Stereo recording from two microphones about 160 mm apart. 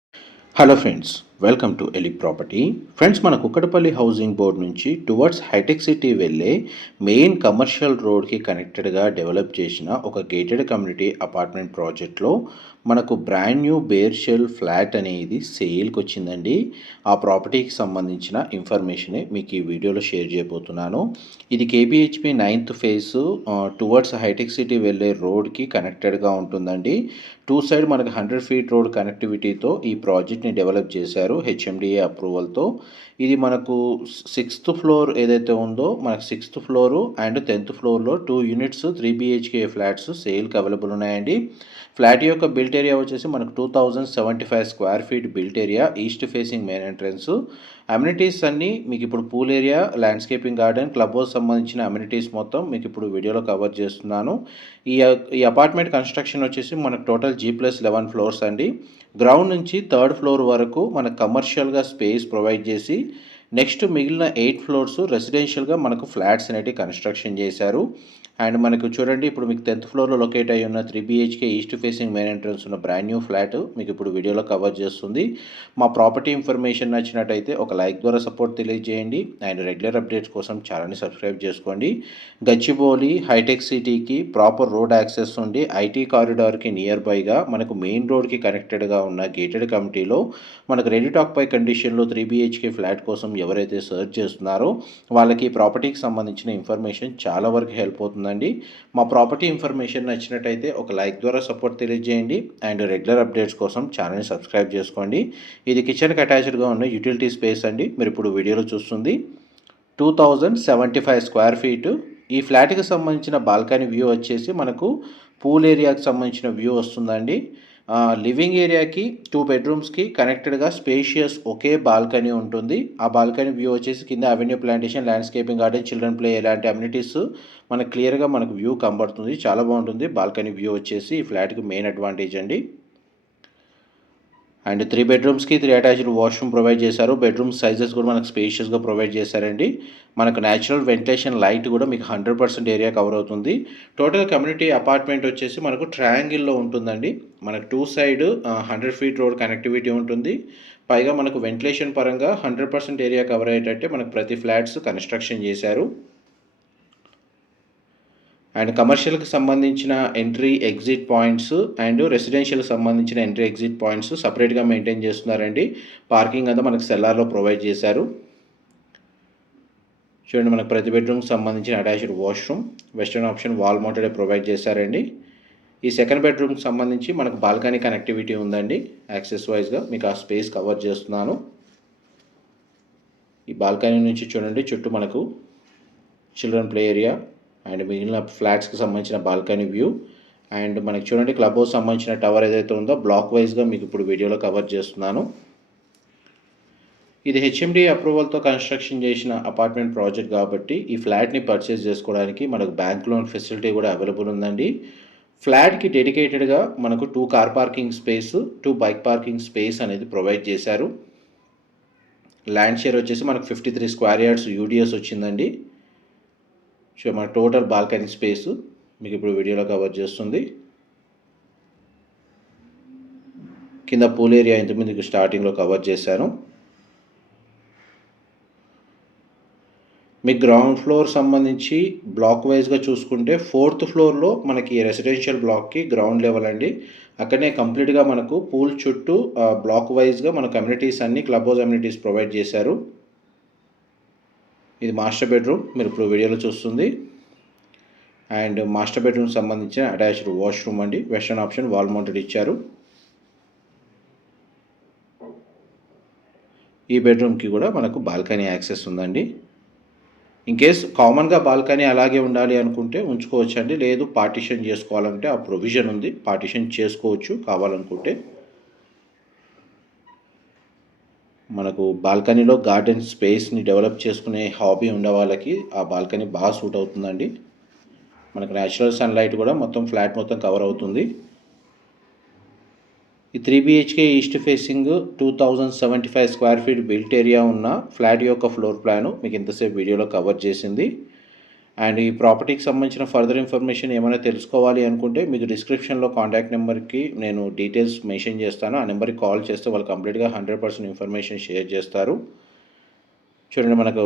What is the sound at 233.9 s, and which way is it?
Speech, 45° right (ahead or behind).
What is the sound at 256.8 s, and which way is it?
Speech, 35° right (ahead or behind).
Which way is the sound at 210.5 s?
40° right (ahead or behind).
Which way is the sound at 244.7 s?
40° right (ahead or behind).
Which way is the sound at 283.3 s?
40° right (ahead or behind).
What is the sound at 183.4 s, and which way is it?
Speech, 40° right (ahead or behind).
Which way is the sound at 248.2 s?
45° right (ahead or behind).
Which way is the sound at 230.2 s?
45° right (ahead or behind).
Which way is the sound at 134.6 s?
30° right (ahead or behind).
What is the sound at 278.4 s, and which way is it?
Speech, 45° right (ahead or behind).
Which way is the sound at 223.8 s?
40° right (ahead or behind).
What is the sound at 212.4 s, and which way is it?
Speech, 40° right (ahead or behind).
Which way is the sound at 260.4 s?
40° right (ahead or behind).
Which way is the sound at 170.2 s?
35° right (ahead or behind).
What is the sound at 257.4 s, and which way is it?
Speech, 35° right (ahead or behind).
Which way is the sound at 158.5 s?
40° right (ahead or behind).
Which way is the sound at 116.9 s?
30° right (ahead or behind).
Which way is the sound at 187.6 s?
40° right (ahead or behind).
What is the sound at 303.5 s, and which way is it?
Speech, 35° right (ahead or behind).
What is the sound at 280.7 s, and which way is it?
A man's voice, 40° right (ahead or behind).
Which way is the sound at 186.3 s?
35° right (ahead or behind).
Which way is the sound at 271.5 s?
35° right (ahead or behind).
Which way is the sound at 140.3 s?
30° right (ahead or behind).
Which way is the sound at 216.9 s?
40° right (ahead or behind).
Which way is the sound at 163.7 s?
40° right (ahead or behind).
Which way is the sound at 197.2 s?
45° right (ahead or behind).